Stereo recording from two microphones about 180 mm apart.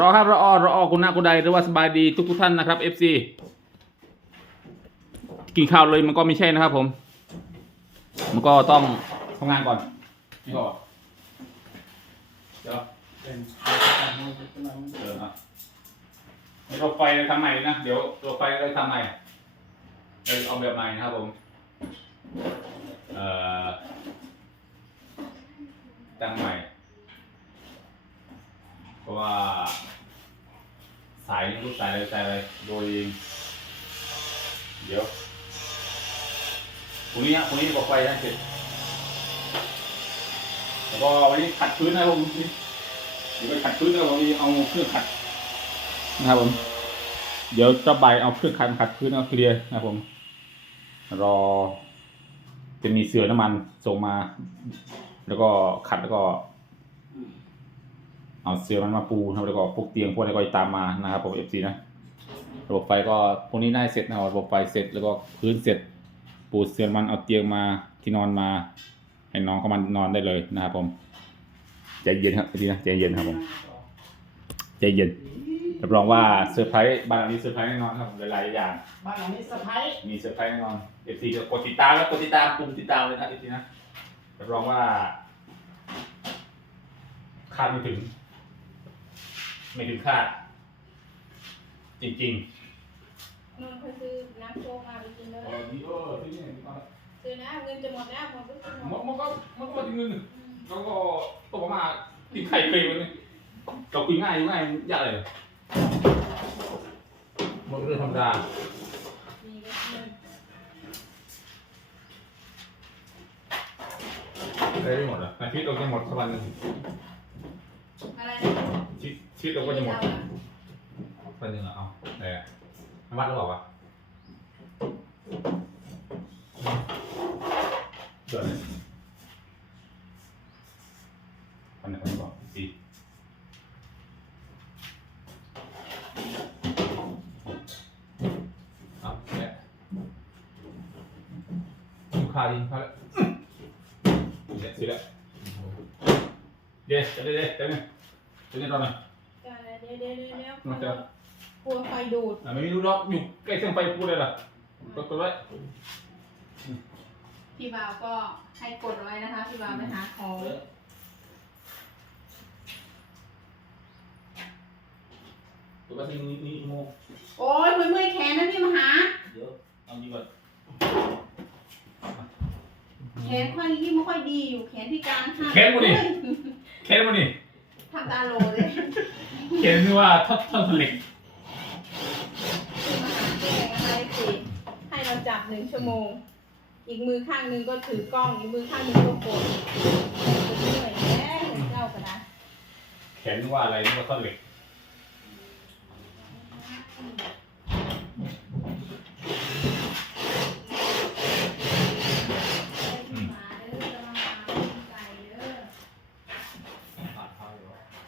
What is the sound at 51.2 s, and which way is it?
Speech, 25° right (ahead or behind).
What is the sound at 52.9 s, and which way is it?
Speech, 25° right (ahead or behind).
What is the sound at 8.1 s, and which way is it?
Speech, centre (ahead or behind).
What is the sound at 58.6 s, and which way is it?
Speech, 30° right (ahead or behind).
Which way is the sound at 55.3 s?
20° right (ahead or behind).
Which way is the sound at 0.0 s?
15° right (ahead or behind).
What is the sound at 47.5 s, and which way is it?
Speech, 30° right (ahead or behind).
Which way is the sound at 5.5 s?
5° right (ahead or behind).